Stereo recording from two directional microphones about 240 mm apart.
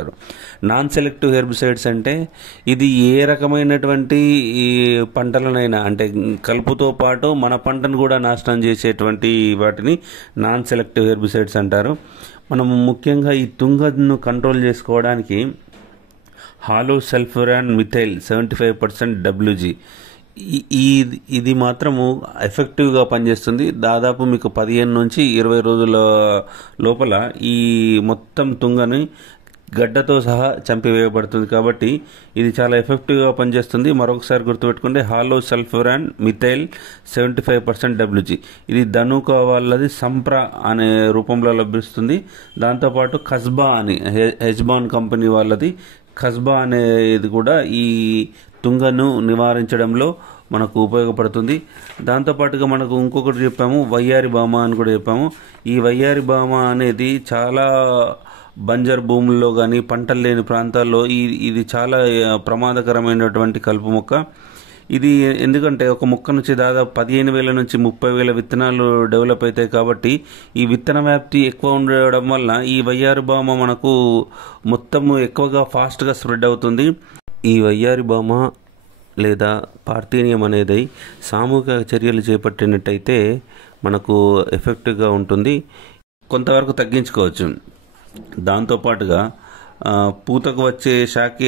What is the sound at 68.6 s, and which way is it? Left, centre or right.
Speech, right.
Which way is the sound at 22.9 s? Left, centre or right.
Right.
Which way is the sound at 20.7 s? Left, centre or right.
Right.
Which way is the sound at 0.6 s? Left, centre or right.
Right.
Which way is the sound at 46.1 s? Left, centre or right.
Right.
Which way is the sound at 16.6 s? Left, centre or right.
Right.